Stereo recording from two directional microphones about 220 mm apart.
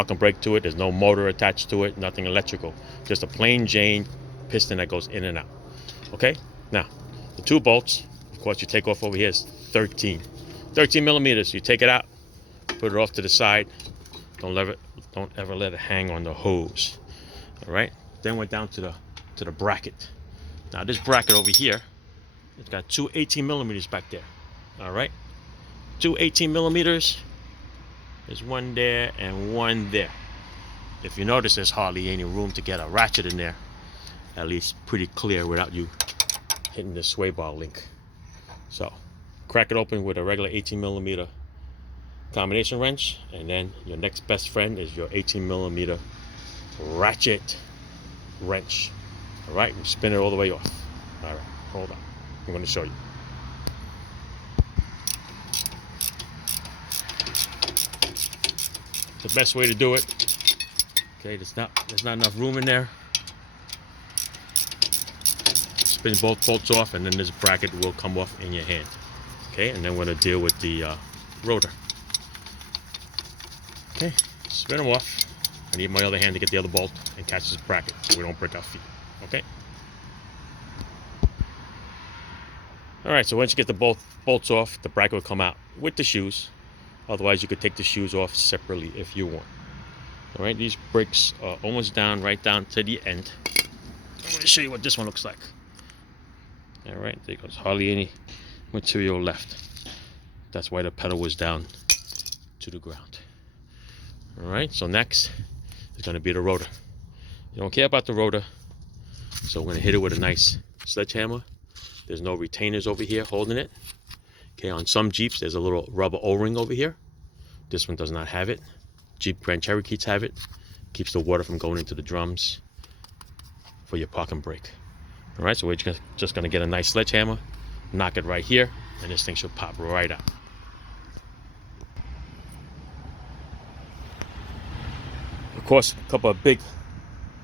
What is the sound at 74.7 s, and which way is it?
Speech, 20° left (ahead or behind).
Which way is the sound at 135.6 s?
10° right (ahead or behind).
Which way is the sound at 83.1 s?
5° left (ahead or behind).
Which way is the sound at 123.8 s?
Centre (ahead or behind).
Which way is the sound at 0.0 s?
5° left (ahead or behind).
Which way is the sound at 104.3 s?
10° left (ahead or behind).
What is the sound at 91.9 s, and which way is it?
Speech, 10° left (ahead or behind).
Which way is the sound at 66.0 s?
20° left (ahead or behind).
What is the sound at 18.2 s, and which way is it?
Speech, 15° right (ahead or behind).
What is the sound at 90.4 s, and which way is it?
Speech, 15° left (ahead or behind).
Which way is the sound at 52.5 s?
15° left (ahead or behind).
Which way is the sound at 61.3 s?
15° left (ahead or behind).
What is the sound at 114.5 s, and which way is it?
Speech, centre (ahead or behind).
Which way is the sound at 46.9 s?
20° left (ahead or behind).